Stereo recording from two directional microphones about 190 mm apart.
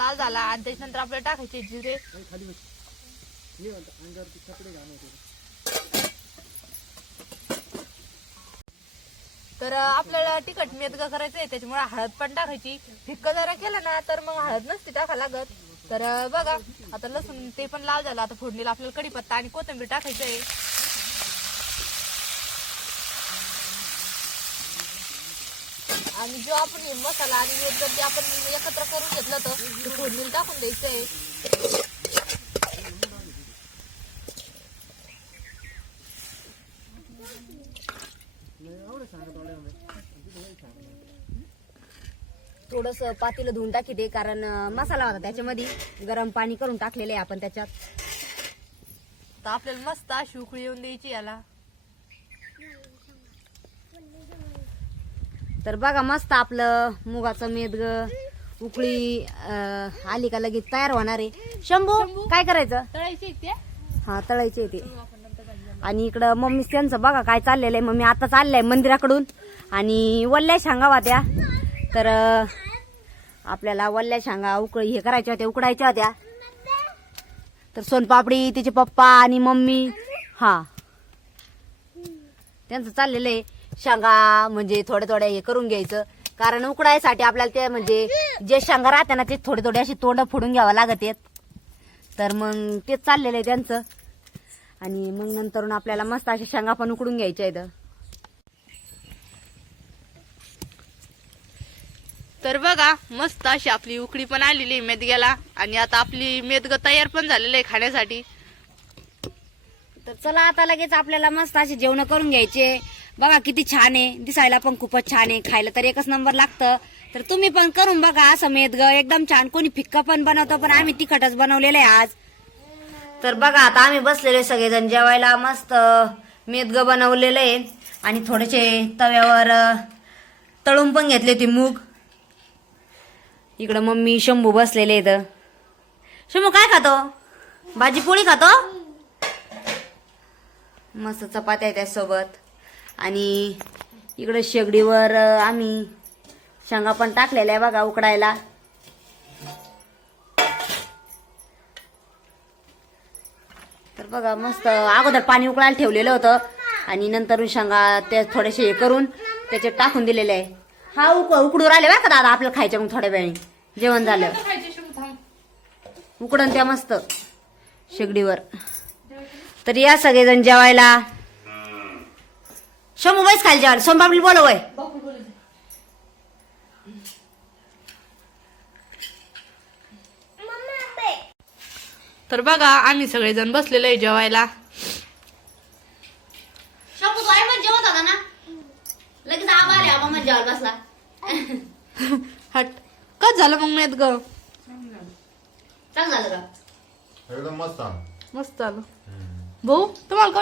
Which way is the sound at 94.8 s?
20° left (ahead or behind).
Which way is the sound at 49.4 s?
10° left (ahead or behind).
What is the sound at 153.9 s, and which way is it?
A woman's voice, centre (ahead or behind).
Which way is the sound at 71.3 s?
65° left (ahead or behind).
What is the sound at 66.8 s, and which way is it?
Speech, 10° left (ahead or behind).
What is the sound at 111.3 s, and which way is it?
A woman's voice, 60° left (ahead or behind).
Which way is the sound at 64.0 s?
15° left (ahead or behind).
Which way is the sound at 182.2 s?
5° left (ahead or behind).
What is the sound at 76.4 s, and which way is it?
Children playing, 60° left (ahead or behind).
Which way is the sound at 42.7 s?
50° left (ahead or behind).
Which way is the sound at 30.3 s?
20° left (ahead or behind).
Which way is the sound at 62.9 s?
35° left (ahead or behind).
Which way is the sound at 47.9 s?
40° left (ahead or behind).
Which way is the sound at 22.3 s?
Centre (ahead or behind).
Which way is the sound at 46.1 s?
55° left (ahead or behind).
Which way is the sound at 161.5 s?
Centre (ahead or behind).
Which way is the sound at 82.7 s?
5° left (ahead or behind).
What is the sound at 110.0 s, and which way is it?
Speech, 60° left (ahead or behind).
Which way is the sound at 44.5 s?
60° left (ahead or behind).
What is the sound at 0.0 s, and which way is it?
Speech, 15° left (ahead or behind).